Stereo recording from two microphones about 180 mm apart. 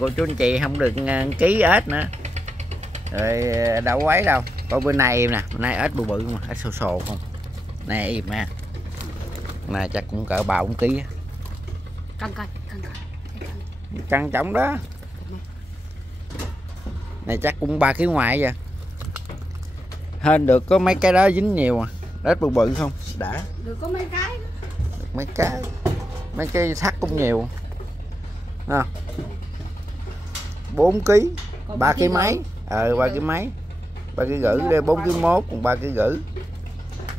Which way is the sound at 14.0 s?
10° right (ahead or behind).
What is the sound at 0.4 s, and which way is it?
Speech, 5° right (ahead or behind).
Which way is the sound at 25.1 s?
15° right (ahead or behind).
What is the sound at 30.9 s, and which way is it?
Speech, 15° right (ahead or behind).